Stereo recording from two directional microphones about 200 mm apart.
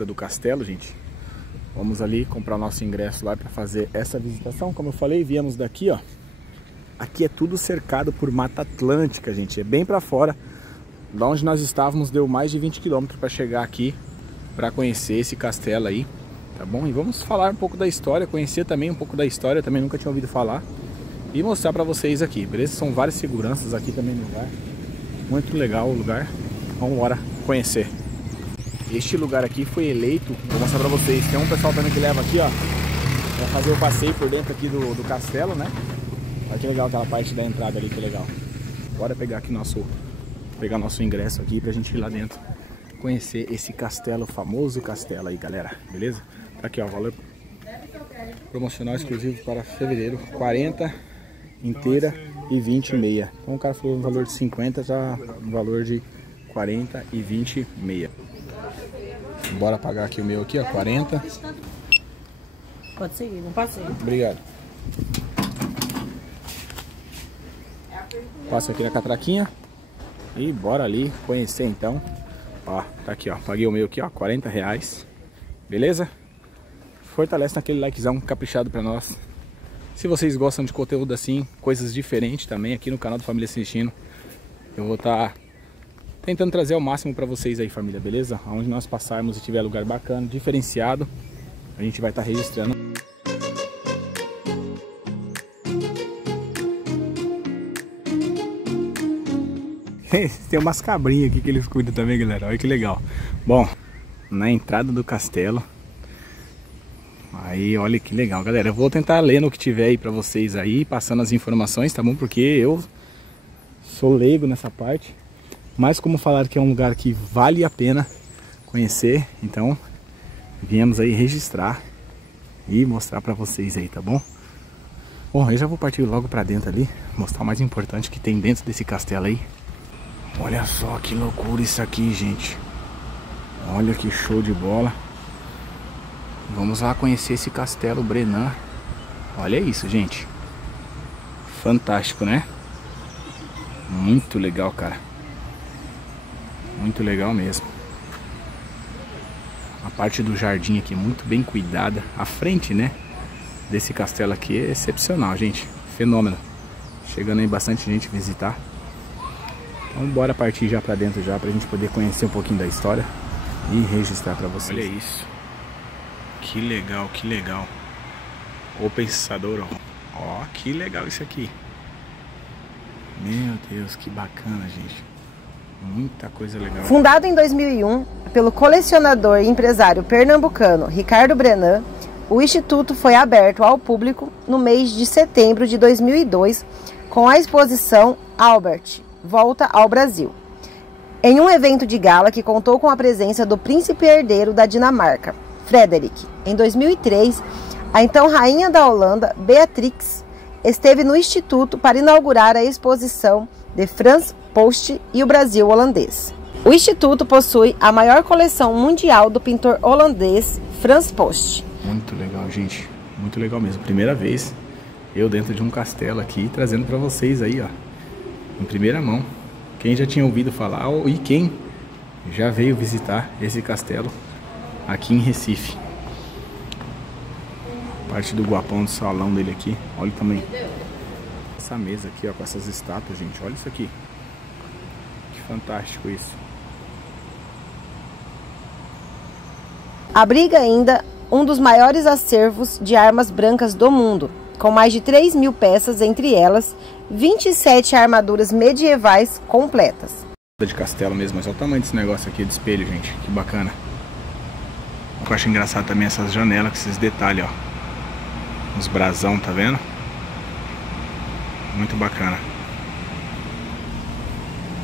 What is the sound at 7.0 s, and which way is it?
Speech, 15° right (ahead or behind).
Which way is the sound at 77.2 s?
15° right (ahead or behind).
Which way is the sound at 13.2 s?
5° right (ahead or behind).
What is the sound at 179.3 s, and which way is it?
A woman's voice, 10° right (ahead or behind).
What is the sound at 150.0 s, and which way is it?
Speech, 5° left (ahead or behind).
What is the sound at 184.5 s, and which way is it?
A woman's voice, 15° right (ahead or behind).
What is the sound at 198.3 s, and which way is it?
A woman's voice, 15° right (ahead or behind).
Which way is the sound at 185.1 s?
15° right (ahead or behind).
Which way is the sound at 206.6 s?
Centre (ahead or behind).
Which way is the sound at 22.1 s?
Centre (ahead or behind).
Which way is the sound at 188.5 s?
5° left (ahead or behind).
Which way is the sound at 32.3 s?
30° right (ahead or behind).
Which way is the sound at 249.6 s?
10° left (ahead or behind).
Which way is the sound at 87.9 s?
20° right (ahead or behind).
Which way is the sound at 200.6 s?
15° right (ahead or behind).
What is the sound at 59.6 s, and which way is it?
Speech, 20° left (ahead or behind).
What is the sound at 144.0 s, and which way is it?
Speech, 5° left (ahead or behind).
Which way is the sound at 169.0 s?
Centre (ahead or behind).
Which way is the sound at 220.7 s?
Centre (ahead or behind).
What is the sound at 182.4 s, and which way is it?
Speech, 5° left (ahead or behind).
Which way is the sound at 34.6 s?
20° right (ahead or behind).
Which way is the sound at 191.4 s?
15° right (ahead or behind).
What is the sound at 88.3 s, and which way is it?
Speech, 25° right (ahead or behind).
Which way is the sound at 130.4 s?
10° right (ahead or behind).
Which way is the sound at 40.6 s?
5° right (ahead or behind).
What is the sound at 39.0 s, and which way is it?
Speech, 15° right (ahead or behind).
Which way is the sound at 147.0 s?
5° left (ahead or behind).